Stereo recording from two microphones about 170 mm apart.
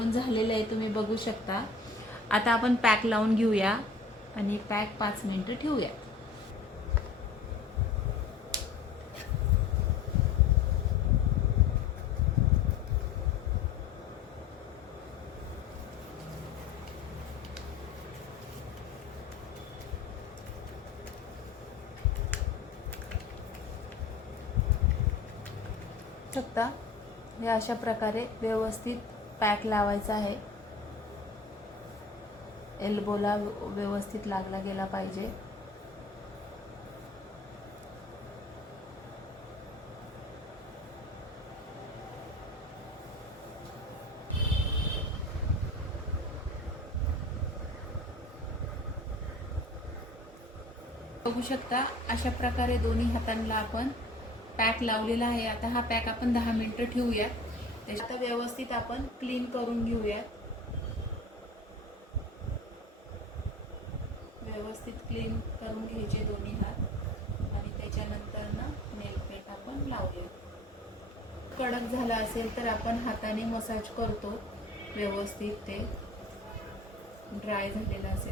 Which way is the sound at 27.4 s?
15° left (ahead or behind).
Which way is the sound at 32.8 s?
20° left (ahead or behind).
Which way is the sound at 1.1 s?
30° left (ahead or behind).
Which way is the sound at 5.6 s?
30° left (ahead or behind).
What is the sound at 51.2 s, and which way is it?
A woman's voice, 55° left (ahead or behind).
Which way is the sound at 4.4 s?
15° left (ahead or behind).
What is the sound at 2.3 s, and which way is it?
A woman's voice, centre (ahead or behind).